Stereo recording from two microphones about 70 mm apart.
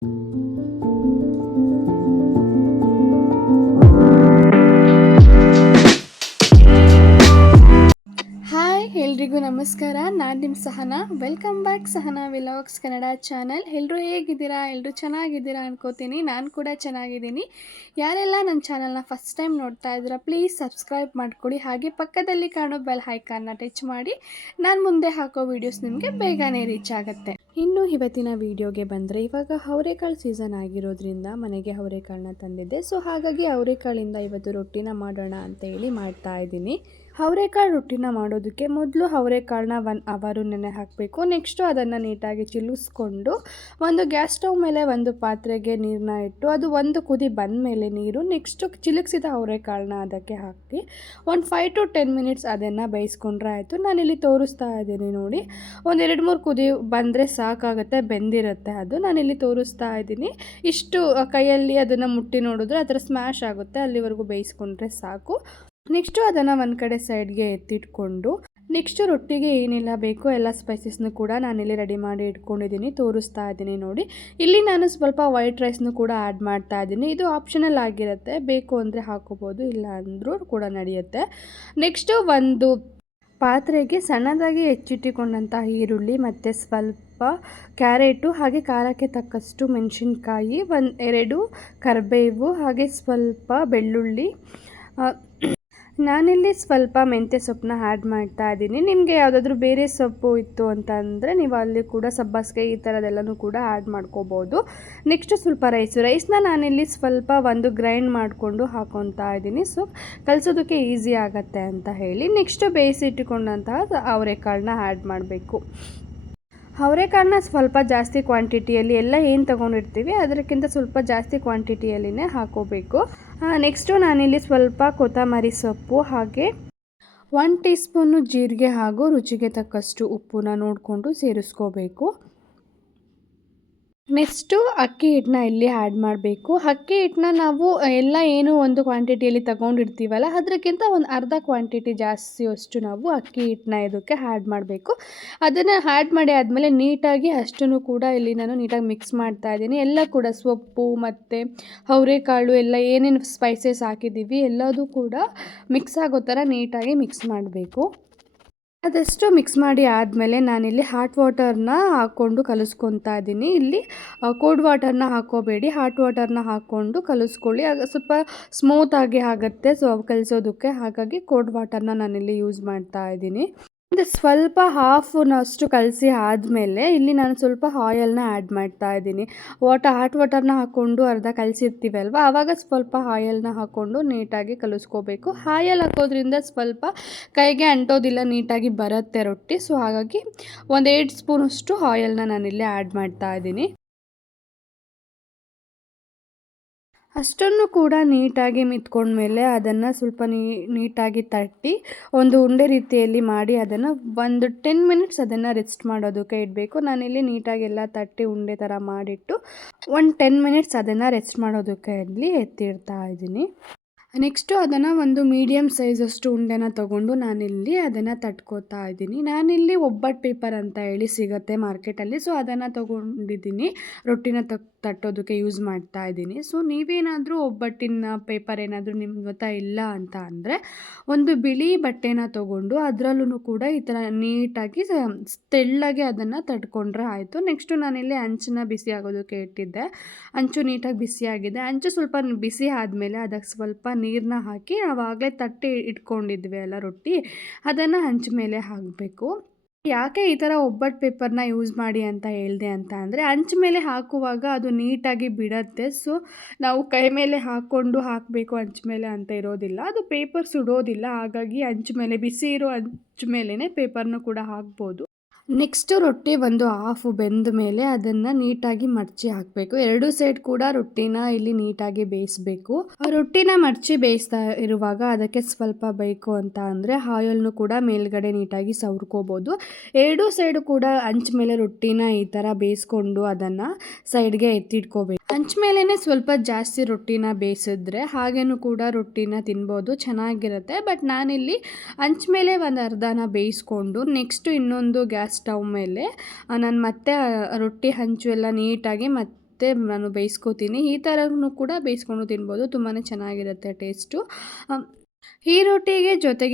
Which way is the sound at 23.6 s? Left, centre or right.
Left.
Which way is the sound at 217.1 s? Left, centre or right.
Left.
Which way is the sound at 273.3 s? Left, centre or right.
Left.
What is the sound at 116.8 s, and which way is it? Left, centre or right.
A woman's voice, left.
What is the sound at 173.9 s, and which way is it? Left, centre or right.
A woman's voice, left.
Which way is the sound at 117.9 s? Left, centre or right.
Left.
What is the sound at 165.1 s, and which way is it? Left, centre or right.
A woman's voice, left.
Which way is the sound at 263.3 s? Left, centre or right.
Left.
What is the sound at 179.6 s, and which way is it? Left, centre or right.
A woman's voice, centre.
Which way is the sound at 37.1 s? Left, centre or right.
Left.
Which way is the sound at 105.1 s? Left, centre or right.
Left.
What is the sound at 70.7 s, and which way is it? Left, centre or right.
A woman's voice, left.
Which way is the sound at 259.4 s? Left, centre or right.
Left.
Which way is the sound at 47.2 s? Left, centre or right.
Left.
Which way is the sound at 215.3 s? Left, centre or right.
Left.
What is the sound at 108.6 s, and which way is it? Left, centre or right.
A woman's voice, left.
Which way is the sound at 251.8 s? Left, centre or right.
Left.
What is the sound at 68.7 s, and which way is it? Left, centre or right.
Speech, left.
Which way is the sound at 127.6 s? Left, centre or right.
Left.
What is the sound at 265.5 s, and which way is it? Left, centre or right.
A woman's voice, left.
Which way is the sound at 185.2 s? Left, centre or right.
Centre.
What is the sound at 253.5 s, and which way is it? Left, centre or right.
A woman's voice, left.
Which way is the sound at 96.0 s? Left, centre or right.
Left.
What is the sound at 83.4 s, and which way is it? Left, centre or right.
A woman's voice, left.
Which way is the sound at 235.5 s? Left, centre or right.
Left.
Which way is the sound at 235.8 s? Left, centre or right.
Left.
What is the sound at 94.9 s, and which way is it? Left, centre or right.
Speech, left.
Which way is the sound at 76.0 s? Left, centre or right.
Left.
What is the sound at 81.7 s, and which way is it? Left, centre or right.
Speech, centre.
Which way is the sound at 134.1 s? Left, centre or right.
Centre.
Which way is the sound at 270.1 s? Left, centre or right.
Left.